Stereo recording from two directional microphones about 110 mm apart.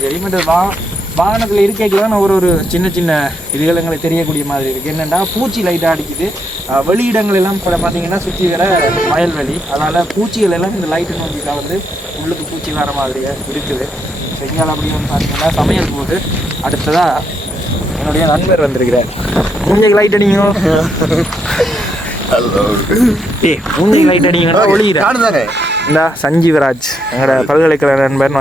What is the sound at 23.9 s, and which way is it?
Speech, 60° left (ahead or behind).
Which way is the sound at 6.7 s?
20° right (ahead or behind).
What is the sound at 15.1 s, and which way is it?
Speech, centre (ahead or behind).